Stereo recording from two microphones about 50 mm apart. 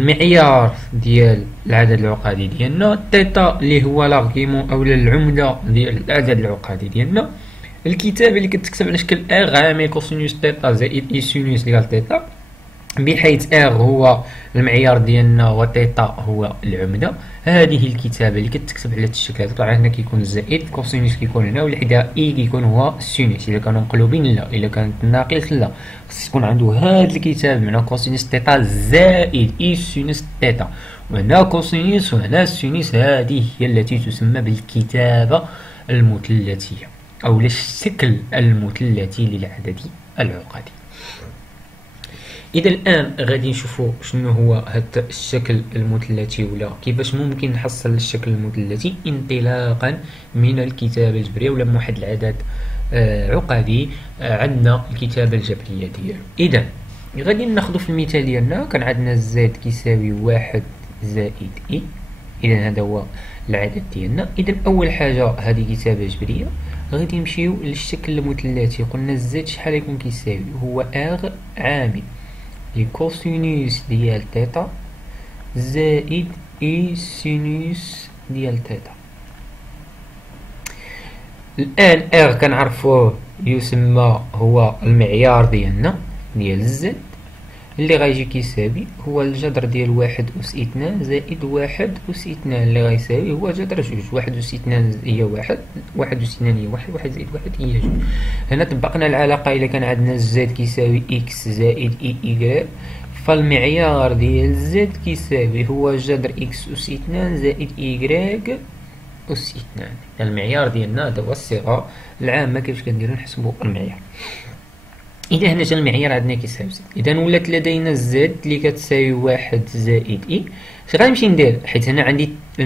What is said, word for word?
المعيار ديال العدد العقدي ديالنا تيتا اللي هو لاغيمون اولا العمده ديال العدد العقدي ديالنا. الكتابه اللي كتكتب على شكل ار عامل كوسينوس تيتا زائد اي سينوس ديال تيتا، بحيث ار هو المعيار ديالنا وتيتا هو العمده. هذه الكتابه اللي كتكتب على هذا الشكل. طبعا هنا كيكون زائد، كوسينوس كيكون هنا، ولحدها اي كيكون هو سينوس. الا كانوا مقلوبين لا، الا كانت ناقص لا، خص يكون عنده هذا الكتاب معنى كوسينوس تيتا زائد اي سينوس تيتا، وهنا كوسينوس وهنا سينوس. هذه هي التي تسمى بالكتابه المثلثيه او الشكل المثلثي للعدد العقدي. اذا الان غادي نشوفوا شنو هو هذا الشكل المثلثي ولا كيفاش ممكن نحصل الشكل المثلثي انطلاقا من الكتابه الجبريه ولا من واحد العدد آه عقدي آه عندنا الكتابه الجبريه ديالو. اذا غادي ناخذ في المثال ديالنا كان عندنا زد كيساوي واحد زائد اي. اذا هذا هو العدد ديالنا. اذا اول حاجه هذه كتابه جبريه، غادي نمشيو للشكل المثلثي. قلنا زد شحال يكون كيساوي؟ هو ار عامل لكوسينوس ديال تيتا زائد اي سينوس ديال تيتا. الان ار كنعرفوه يسمى هو المعيار ديالنا ديال زد، اللي غيجي كيساوي هو الجذر ديال واحد أس اثنان زائد واحد أس اثنان، اللي غيساوي هو جذر جوج. واحد أس اثنان هي واحد، واحد أس اثنان هي واحد، واحد زائد واحد هي جوج. هنا طبقنا العلاقة. إلا كان عندنا زد كيساوي إكس زائد إي إيكغيك، فالمعيار ديال زد كيساوي هو جذر إكس أس اثنان زائد إيكغيك أس اثنان. المعيار ديالنا هذا هو الصيغة العامة كيفاش كنديرو نحسبو المعيار. إذا هنا جا المعيار عندنا كيساوي زد. إذا ولات لدينا زد اللي كتساوي واحد زائد إي. اش غنمشي ندير؟ حيت هنا عندي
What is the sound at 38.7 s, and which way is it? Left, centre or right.
Speech, left.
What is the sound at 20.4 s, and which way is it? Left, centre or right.
Speech, left.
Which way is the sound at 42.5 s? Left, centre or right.
Centre.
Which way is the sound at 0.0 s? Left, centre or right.
Centre.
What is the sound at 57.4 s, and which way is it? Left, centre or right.
A woman's voice, centre.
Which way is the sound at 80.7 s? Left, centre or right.
Centre.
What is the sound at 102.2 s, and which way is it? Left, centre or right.
Speech, centre.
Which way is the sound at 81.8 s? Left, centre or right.
Centre.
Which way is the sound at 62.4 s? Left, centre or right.
Centre.